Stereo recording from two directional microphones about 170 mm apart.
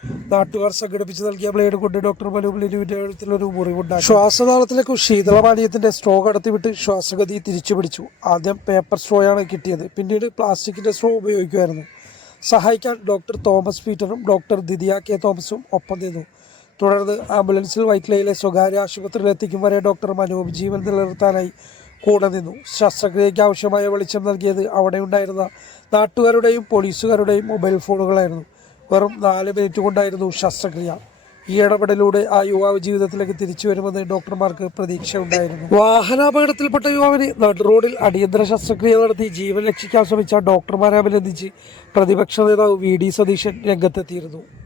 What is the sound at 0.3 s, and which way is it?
Speech, 35° left (ahead or behind).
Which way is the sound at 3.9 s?
25° left (ahead or behind).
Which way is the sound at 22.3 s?
30° left (ahead or behind).